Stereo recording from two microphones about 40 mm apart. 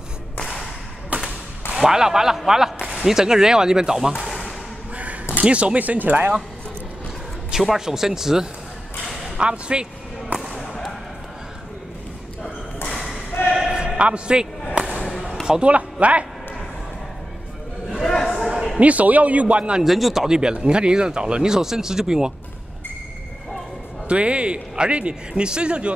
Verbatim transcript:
完了完了完了！你整个人要往这边倒吗？你手没伸起来啊！球拍手伸直 ，up straight， up straight， 好多了，来。你手要一弯呢、啊，你人就倒这边了。你看你这样倒了，你手伸直就不用啊。对，而且你你身上就要。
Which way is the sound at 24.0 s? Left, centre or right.
Right.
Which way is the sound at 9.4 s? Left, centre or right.
Right.